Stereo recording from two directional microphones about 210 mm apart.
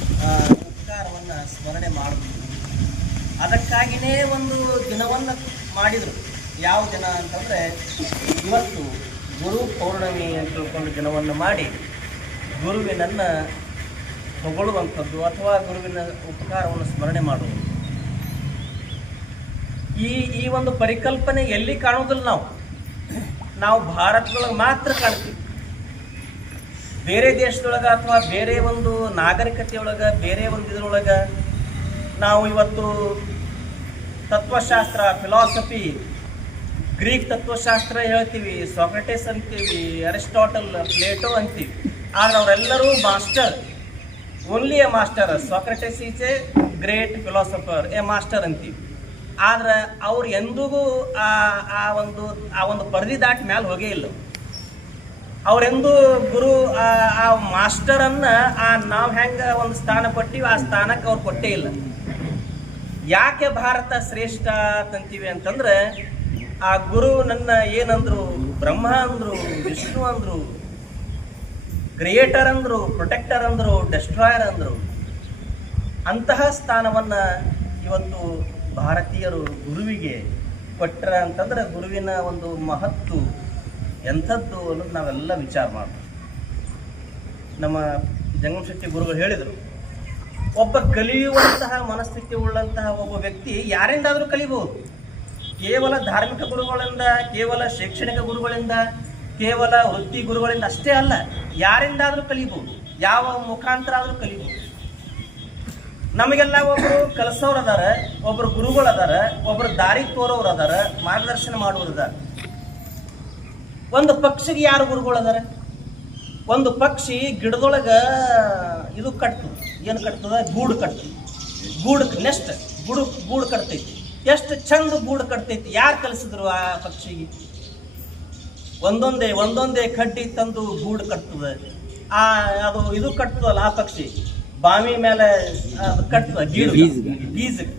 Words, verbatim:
ಉಪಕಾರವನ್ನು ಸ್ಮರಣೆ ಮಾಡಬೇಕು. ಅದಕ್ಕಾಗಿಯೇ ಒಂದು ದಿನವನ್ನು ಮಾಡಿದರು. ಯಾವ ದಿನ ಅಂತಂದರೆ ಇವತ್ತು ಗುರು ಪೌರ್ಣಮಿ ಅಂತ ತಿಳ್ಕೊಂಡು ದಿನವನ್ನು ಮಾಡಿ ಗುರುವಿನನ್ನು ಹೊಗಳುವಂಥದ್ದು ಅಥವಾ ಗುರುವಿನ ಉಪಕಾರವನ್ನು ಸ್ಮರಣೆ ಮಾಡುವುದು. ಈ ಈ ಒಂದು ಪರಿಕಲ್ಪನೆ ಎಲ್ಲಿ ಕಾಣುವುದಿಲ್ಲ. ನಾವು ನಾವು ಭಾರತದೊಳಗೆ ಮಾತ್ರ ಕಾಣ್ತೀವಿ. ಬೇರೆ ದೇಶದೊಳಗೆ ಅಥವಾ ಬೇರೆ ಒಂದು ನಾಗರಿಕತೆಯೊಳಗೆ ಬೇರೆ ಒಂದು ಇದರೊಳಗೆ ನಾವು ಇವತ್ತು ತತ್ವಶಾಸ್ತ್ರ, ಫಿಲಾಸಫಿ, ಗ್ರೀಕ್ ತತ್ವಶಾಸ್ತ್ರ ಹೇಳ್ತೀವಿ, ಸಾಕ್ರೆಟಿಸ್ ಅಂತೀವಿ, ಅರಿಸ್ಟಾಟಲ್, ಪ್ಲೇಟೋ ಅಂತೀವಿ. ಆದರೆ ಅವರೆಲ್ಲರೂ master, only A master. Socrates is A great philosopher, A master ಅಂತೀವಿ. ಆದ್ರೆ ಅವ್ರು ಎಂದಿಗೂ ಆ ಆ ಒಂದು ಆ ಒಂದು ಪರಿಧಿ ದಾಟಿ ಮೇಲೆ ಹೋಗೇ ಇಲ್ಲ. ಅವರೆಂದು ಗುರು ಆ ಮಾಸ್ಟರನ್ನು ಆ ನಾವು ಹೆಂಗೆ ಒಂದು ಸ್ಥಾನ ಕೊಟ್ಟಿವಿ ಆ ಸ್ಥಾನಕ್ಕೆ ಅವ್ರು ಕೊಟ್ಟೇ ಇಲ್ಲ. ಯಾಕೆ ಭಾರತ ಶ್ರೇಷ್ಠ ಅಂತಂತೀವಿ ಅಂತಂದ್ರೆ ಆ ಗುರು ನನ್ನ ಏನಂದ್ರು, ಬ್ರಹ್ಮ ಅಂದರು, ವಿಷ್ಣು ಅಂದರು, ಕ್ರಿಯೇಟರ್ ಅಂದರು, ಪ್ರೊಟೆಕ್ಟರ್ ಅಂದರು, ಡೆಸ್ಟ್ರಾಯರ್ ಅಂದರು. ಅಂತಹ ಸ್ಥಾನವನ್ನು ಇವತ್ತು ಭಾರತೀಯರು ಗುರುವಿಗೆ ಕೊಟ್ಟರೆ ಅಂತಂದ್ರೆ ಗುರುವಿನ ಒಂದು ಮಹತ್ತು ಎಂಥದ್ದು ಅನ್ನೋದು ನಾವೆಲ್ಲ ವಿಚಾರ ಮಾಡ್ತೀವಿ. ನಮ್ಮ ಜಂಗಮಶೆಟ್ಟಿ ಗುರುಗಳು ಹೇಳಿದರು, ಒಬ್ಬ ಕಲಿಯುವಂತಹ ಮನಸ್ಥಿತಿ ಉಳ್ಳಂತಹ ಒಬ್ಬ ವ್ಯಕ್ತಿ ಯಾರಿಂದಾದರೂ ಕಲಿಬಹುದು. ಕೇವಲ ಧಾರ್ಮಿಕ ಗುರುಗಳಿಂದ, ಕೇವಲ ಶೈಕ್ಷಣಿಕ ಗುರುಗಳಿಂದ, ಕೇವಲ ವೃತ್ತಿ ಗುರುಗಳಿಂದ ಅಷ್ಟೇ ಅಲ್ಲ, ಯಾರಿಂದಾದರೂ ಕಲಿಬಹುದು, ಯಾವ ಮುಖಾಂತರ ಆದರೂ ಕಲಿಬಹುದು. ನಮಗೆಲ್ಲ ಒಬ್ಬರು ಕಲಿಸೋರು ಅದಾರ, ಒಬ್ಬರು ಗುರುಗಳು ಅದಾರ, ಒಬ್ಬರು ದಾರಿ ತೋರೋರು ಅದಾರ, ಮಾರ್ಗದರ್ಶನ ಮಾಡೋರು ಅದಾರ. ಒಂದು ಪಕ್ಷಿಗೆ ಯಾರು ಗುರುಗಳು ಅದಾರ? ಒಂದು ಪಕ್ಷಿ ಗಿಡದೊಳಗೆ ಇದು ಕಟ್ತದೆ, ಏನು ಕಟ್ತದ? ಗೂಡು ಕಟ್ತದೆ. ಗೂಡು ನೆಕ್ಸ್ಟ್ ಗೂಡು ಗೂಡು ಕಟ್ತೈತಿ. ಎಷ್ಟು ಚಂದ ಗೂಡು ಕಟ್ತೈತಿ. ಯಾರು ಕಲಿಸಿದ್ರು ಆ ಪಕ್ಷಿಗೆ? ಒಂದೊಂದೇ ಒಂದೊಂದೇ ಕಡ್ಡಿ ತಂದು ಗೂಡು ಕಟ್ತದೆ. ಆ ಅದು ಇದು ಕಟ್ತದಲ್ಲ ಆ ಪಕ್ಷಿ, ಬಾವಿ ಮೇಲೆ ಅದು ಕಟ್ತದ, ಗೀಡು ಬೀಜ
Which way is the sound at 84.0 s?
10° left (ahead or behind).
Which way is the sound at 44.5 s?
Centre (ahead or behind).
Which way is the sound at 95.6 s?
5° left (ahead or behind).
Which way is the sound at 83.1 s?
10° right (ahead or behind).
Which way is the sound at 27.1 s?
Centre (ahead or behind).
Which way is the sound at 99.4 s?
10° left (ahead or behind).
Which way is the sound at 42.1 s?
Centre (ahead or behind).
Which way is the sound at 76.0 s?
10° left (ahead or behind).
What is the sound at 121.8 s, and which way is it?
Speech, centre (ahead or behind).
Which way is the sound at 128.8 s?
Centre (ahead or behind).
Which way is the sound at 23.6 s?
Centre (ahead or behind).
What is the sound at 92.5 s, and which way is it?
Speech, 5° left (ahead or behind).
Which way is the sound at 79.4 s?
10° left (ahead or behind).